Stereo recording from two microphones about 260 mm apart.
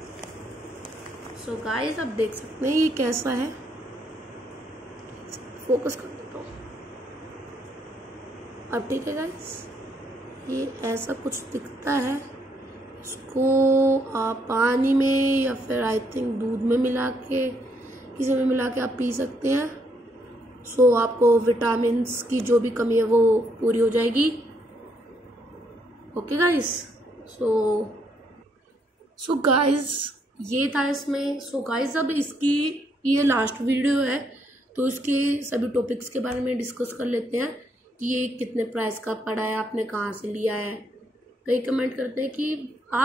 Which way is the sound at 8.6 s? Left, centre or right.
Centre.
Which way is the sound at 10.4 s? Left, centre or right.
Centre.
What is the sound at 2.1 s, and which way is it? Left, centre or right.
A woman's voice, centre.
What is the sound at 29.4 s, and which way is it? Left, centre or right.
A woman's voice, right.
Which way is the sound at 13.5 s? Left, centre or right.
Centre.